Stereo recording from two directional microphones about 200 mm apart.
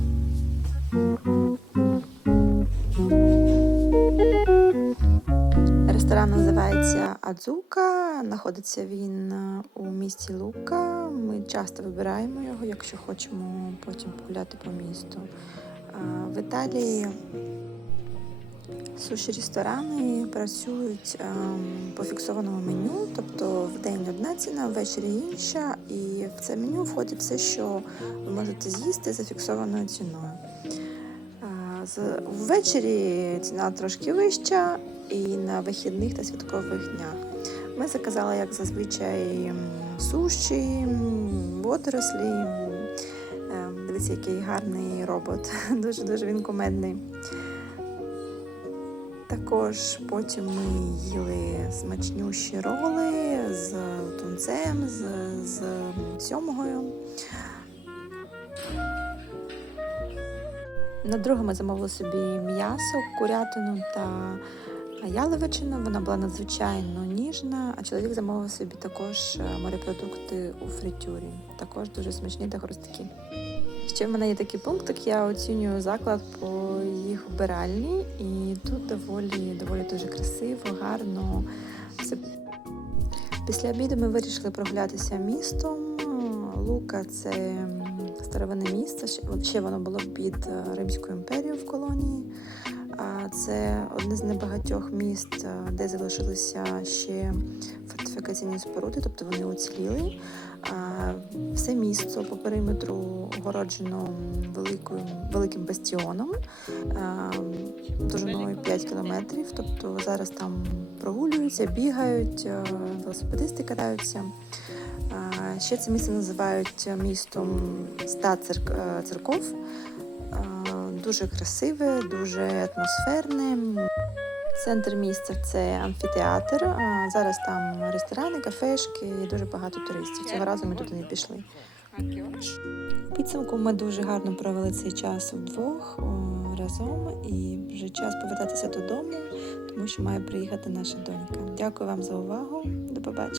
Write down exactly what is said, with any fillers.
Ресторан називається Адзука, знаходиться він у місті Лука. Ми часто вибираємо його, якщо хочемо потім погуляти по місту. В Італії суші-ресторани працюють по фіксованому меню, тобто в день одна ціна, ввечері інша, і в це меню входить все, що ви можете з'їсти за фіксованою ціною. Ввечері ціна трошки вища, і на вихідних та святкових днях. Ми заказали, як зазвичай, суші, водорослі. Дивіться, який гарний робот, дуже-дуже він кумедний. Також потім ми їли смачнющі роли з тунцем, з, з сьомгою. На друге ми замовили собі м'ясо, курятину та яловичину. Вона була надзвичайно ніжна, а чоловік замовив собі також морепродукти у фритюрі. Також дуже смачні та хрусткі. Ще в мене є такий пункт, я оцінюю заклад по їх вбиральні, і тут доволі, доволі дуже красиво, гарно. Все. Після обіду ми вирішили прогулятися містом. Лука – це старовинне місто, ще воно було під Римською імперією в колонії. Це одне з небагатьох міст, де залишилися ще фортифікаційні споруди, тобто вони уціліли. Все місто по периметру огороджено великим, великим бастіоном, довжиною п'ять кілометрів, тобто зараз там прогулюються, бігають, велосипедисти катаються. Ще це місце називають містом ста церков. Дуже красиве, дуже атмосферне. Центр міста – це амфітеатр. Зараз там ресторани, кафешки і дуже багато туристів. Цього разу ми туди не пішли. У підсумку ми дуже гарно провели цей час вдвох разом. І вже час повертатися додому, тому що має приїхати наша донька. Дякую вам за увагу. До побачення.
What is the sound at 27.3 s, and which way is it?
Speech, 15° right (ahead or behind).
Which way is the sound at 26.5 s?
Centre (ahead or behind).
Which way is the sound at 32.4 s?
20° right (ahead or behind).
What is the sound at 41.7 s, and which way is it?
Speech, centre (ahead or behind).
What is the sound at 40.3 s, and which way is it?
Speech, 15° right (ahead or behind).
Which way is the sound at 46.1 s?
15° right (ahead or behind).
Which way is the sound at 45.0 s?
Centre (ahead or behind).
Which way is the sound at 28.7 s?
Centre (ahead or behind).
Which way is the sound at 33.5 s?
Centre (ahead or behind).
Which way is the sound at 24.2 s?
Centre (ahead or behind).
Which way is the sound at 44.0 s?
20° right (ahead or behind).